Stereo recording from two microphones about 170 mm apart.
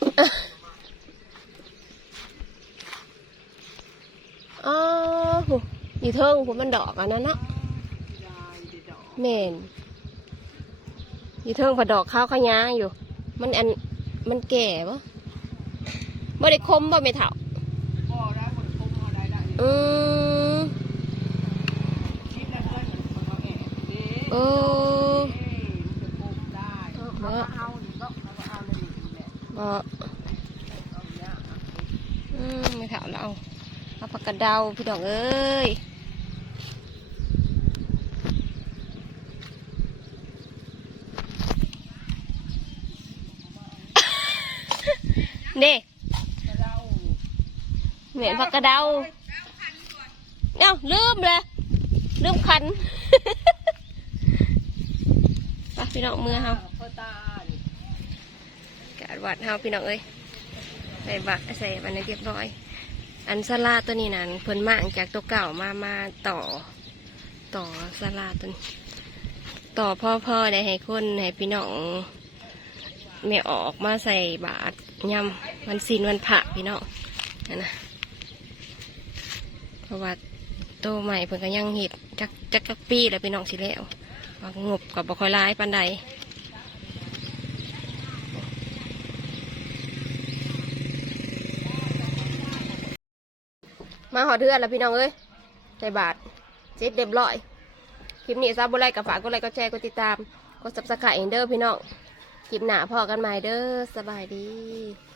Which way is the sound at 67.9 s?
25° right (ahead or behind).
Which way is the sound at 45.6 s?
Centre (ahead or behind).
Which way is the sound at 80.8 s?
25° right (ahead or behind).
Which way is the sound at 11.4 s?
10° right (ahead or behind).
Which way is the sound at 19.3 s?
35° right (ahead or behind).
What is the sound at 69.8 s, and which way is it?
A woman's voice, 30° right (ahead or behind).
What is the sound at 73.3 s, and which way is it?
A woman's voice, 40° right (ahead or behind).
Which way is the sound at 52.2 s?
Centre (ahead or behind).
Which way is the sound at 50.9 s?
10° left (ahead or behind).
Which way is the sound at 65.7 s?
15° right (ahead or behind).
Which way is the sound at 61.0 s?
5° right (ahead or behind).